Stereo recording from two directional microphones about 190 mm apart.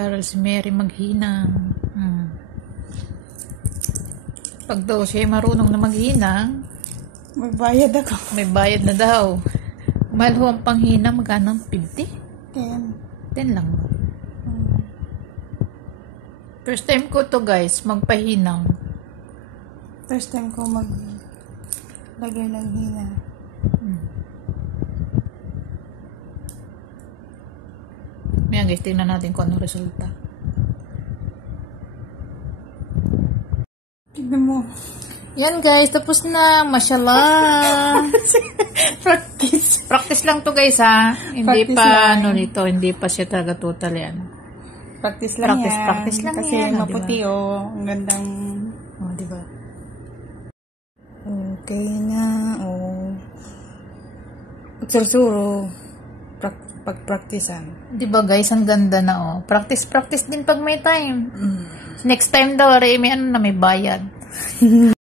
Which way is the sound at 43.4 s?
Centre (ahead or behind).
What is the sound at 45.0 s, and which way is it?
Music, 10° right (ahead or behind).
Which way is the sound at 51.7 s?
15° left (ahead or behind).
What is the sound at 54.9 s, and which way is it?
A woman's voice, 10° left (ahead or behind).